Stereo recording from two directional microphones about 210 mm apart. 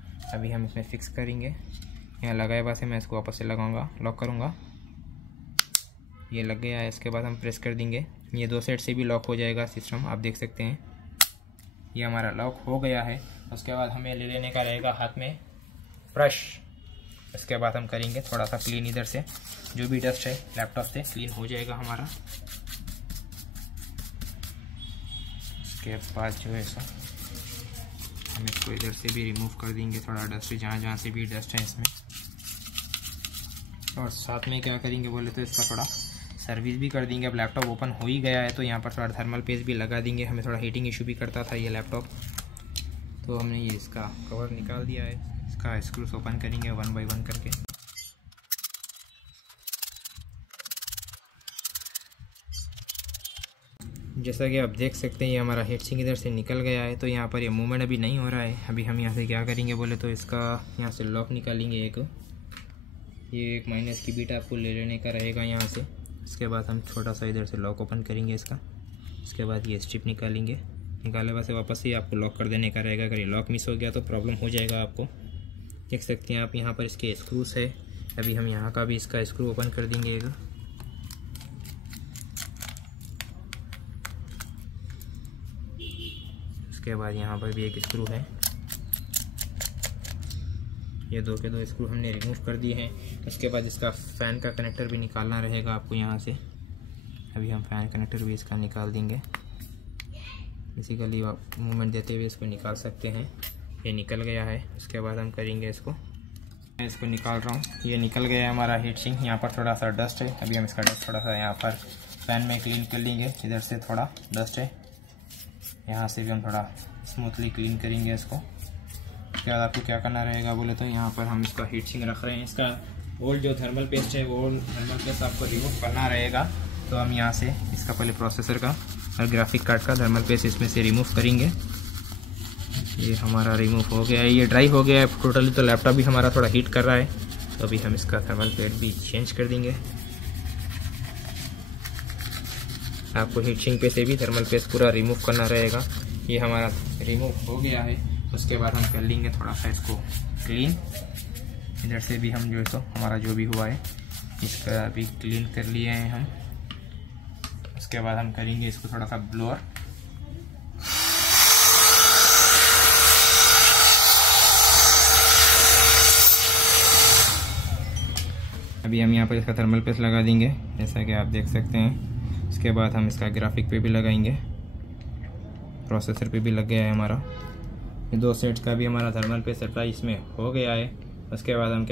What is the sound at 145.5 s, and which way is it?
Speech, 10° right (ahead or behind).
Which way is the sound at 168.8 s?
5° right (ahead or behind).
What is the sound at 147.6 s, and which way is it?
Speech, 25° right (ahead or behind).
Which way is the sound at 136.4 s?
Centre (ahead or behind).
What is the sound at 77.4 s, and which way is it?
Speech, 15° right (ahead or behind).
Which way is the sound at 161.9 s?
Centre (ahead or behind).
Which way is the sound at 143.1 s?
5° right (ahead or behind).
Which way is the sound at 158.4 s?
15° left (ahead or behind).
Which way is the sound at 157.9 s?
5° left (ahead or behind).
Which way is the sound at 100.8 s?
20° right (ahead or behind).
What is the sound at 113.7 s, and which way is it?
Speech, 15° right (ahead or behind).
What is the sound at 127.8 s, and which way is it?
Speech, 15° right (ahead or behind).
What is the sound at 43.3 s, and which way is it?
Speech, 15° right (ahead or behind).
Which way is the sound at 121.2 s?
5° right (ahead or behind).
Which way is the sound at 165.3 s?
Centre (ahead or behind).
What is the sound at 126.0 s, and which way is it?
Speech, 5° left (ahead or behind).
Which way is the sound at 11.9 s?
10° right (ahead or behind).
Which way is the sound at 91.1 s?
5° right (ahead or behind).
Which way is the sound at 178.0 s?
20° right (ahead or behind).